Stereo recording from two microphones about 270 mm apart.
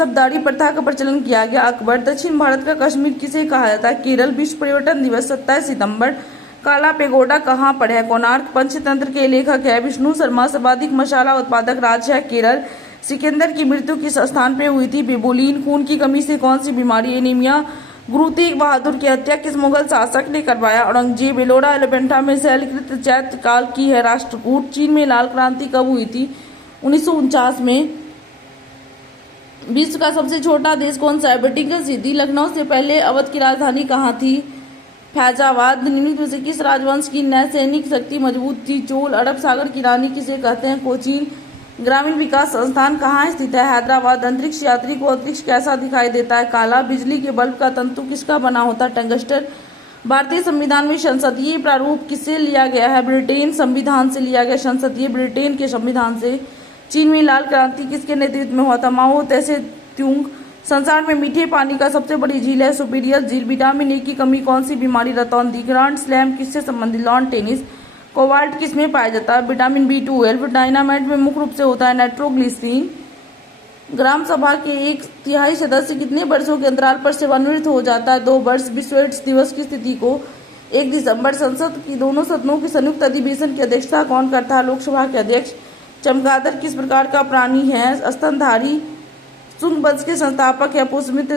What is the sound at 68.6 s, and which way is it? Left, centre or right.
A woman's voice, centre.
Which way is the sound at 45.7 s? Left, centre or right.
Centre.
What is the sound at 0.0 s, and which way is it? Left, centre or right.
A woman's voice, centre.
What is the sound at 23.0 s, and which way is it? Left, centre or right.
A woman's voice, centre.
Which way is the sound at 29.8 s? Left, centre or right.
Centre.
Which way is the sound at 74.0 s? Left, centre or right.
Centre.